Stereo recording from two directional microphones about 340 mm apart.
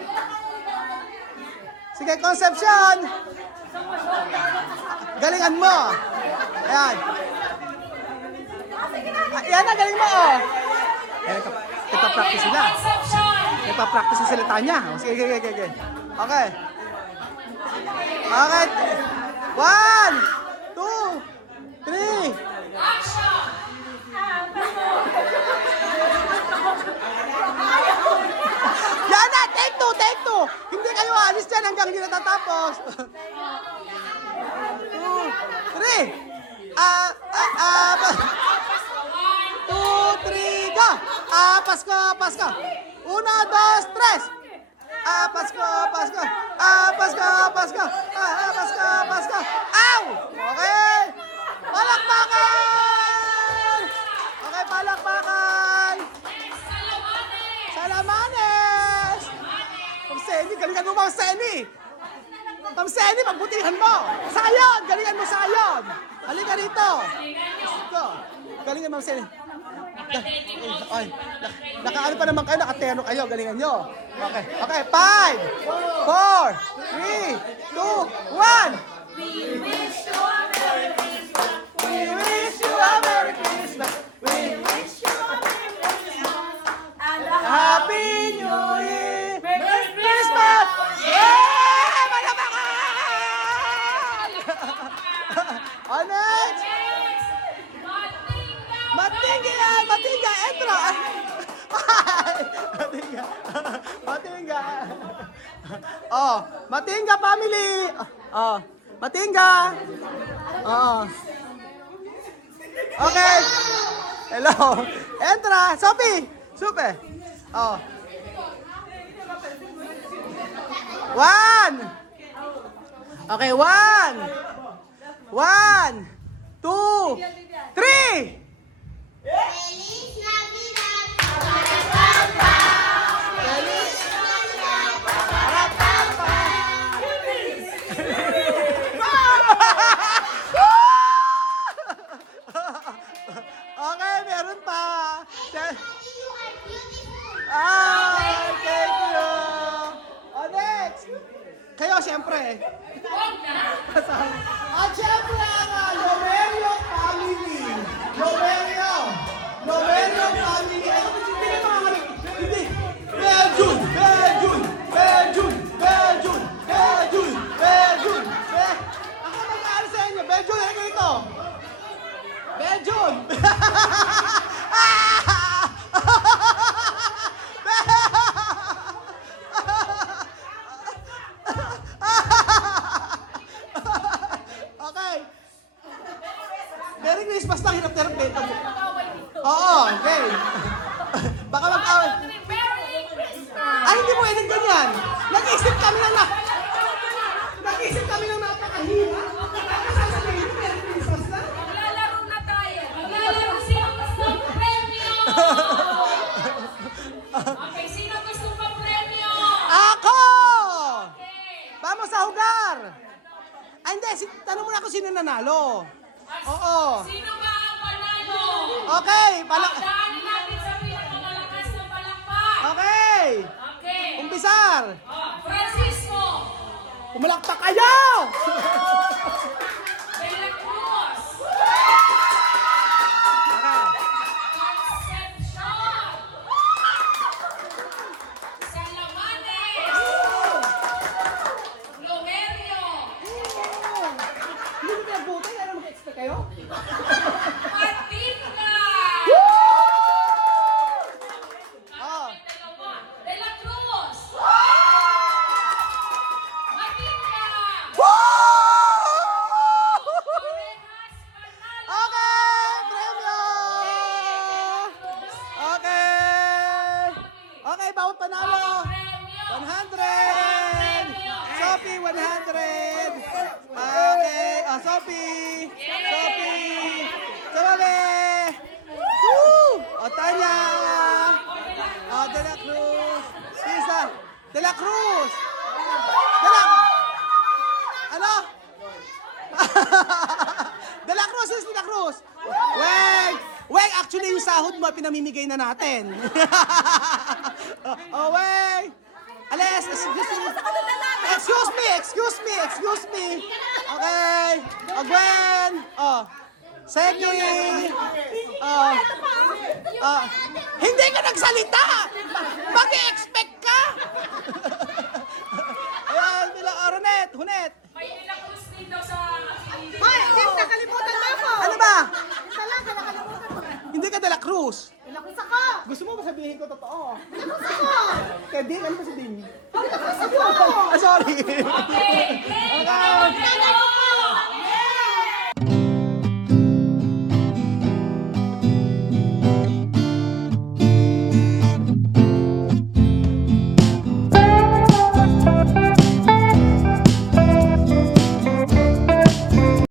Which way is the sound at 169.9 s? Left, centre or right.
Centre.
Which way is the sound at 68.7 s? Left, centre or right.
Centre.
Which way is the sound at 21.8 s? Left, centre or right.
Centre.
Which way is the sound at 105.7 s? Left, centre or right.
Centre.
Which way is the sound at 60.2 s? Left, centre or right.
Centre.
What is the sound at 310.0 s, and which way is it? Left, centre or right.
A woman's voice, centre.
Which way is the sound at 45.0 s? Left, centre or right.
Centre.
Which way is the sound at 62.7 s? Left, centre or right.
Centre.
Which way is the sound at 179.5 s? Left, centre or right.
Centre.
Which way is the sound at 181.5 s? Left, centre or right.
Centre.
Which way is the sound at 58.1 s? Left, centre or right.
Centre.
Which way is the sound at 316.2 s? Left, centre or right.
Centre.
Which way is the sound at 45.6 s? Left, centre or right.
Centre.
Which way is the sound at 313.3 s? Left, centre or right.
Centre.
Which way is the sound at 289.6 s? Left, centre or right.
Centre.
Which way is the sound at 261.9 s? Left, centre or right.
Centre.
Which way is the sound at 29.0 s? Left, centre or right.
Centre.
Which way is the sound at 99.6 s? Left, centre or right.
Centre.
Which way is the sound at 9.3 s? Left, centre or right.
Centre.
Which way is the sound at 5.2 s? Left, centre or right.
Centre.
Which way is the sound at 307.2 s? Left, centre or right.
Centre.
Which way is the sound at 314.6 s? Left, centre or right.
Centre.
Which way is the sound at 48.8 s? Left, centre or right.
Centre.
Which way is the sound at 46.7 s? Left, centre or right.
Centre.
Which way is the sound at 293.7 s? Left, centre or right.
Centre.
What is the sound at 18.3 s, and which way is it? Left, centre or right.
Speech, centre.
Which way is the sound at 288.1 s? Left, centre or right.
Centre.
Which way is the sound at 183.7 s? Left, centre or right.
Centre.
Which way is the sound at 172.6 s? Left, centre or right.
Centre.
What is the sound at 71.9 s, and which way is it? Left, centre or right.
Speech, centre.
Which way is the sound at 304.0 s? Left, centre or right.
Centre.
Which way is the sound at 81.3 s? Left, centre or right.
Centre.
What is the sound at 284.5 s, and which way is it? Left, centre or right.
A man's voice, centre.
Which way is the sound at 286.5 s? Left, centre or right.
Centre.